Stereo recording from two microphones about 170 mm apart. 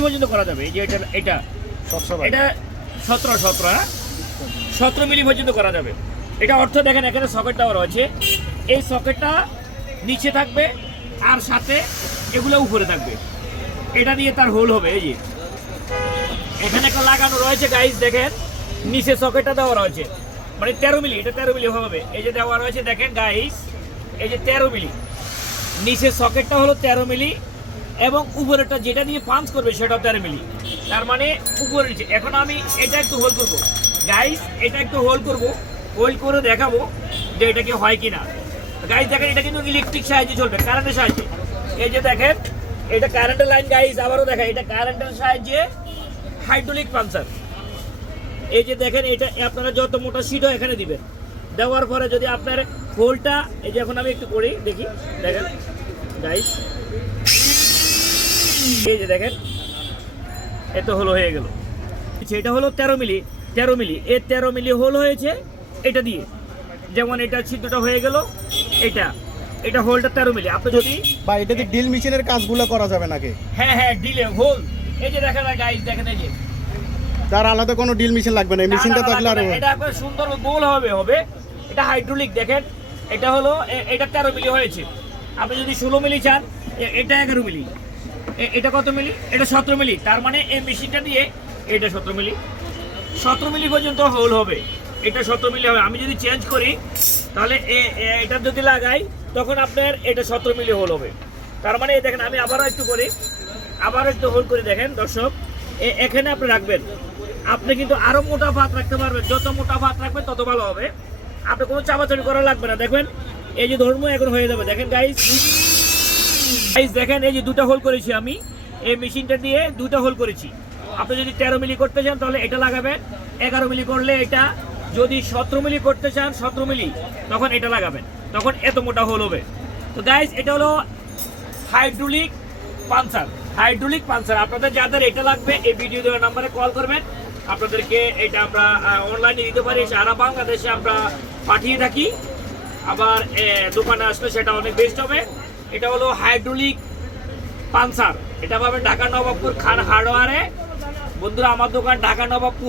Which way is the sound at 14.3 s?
40° right (ahead or behind).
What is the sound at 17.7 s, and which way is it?
Speech, 5° right (ahead or behind).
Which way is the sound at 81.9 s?
25° right (ahead or behind).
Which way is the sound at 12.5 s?
40° right (ahead or behind).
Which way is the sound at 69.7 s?
10° left (ahead or behind).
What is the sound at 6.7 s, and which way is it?
Speech, 35° right (ahead or behind).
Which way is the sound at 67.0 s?
10° left (ahead or behind).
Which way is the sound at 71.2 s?
10° right (ahead or behind).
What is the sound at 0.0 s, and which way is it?
Speech, 45° right (ahead or behind).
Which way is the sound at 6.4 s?
60° right (ahead or behind).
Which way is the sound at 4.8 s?
90° right.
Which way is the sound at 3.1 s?
50° right (ahead or behind).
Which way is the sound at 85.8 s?
35° right (ahead or behind).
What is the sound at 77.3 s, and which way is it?
Speech, 15° right (ahead or behind).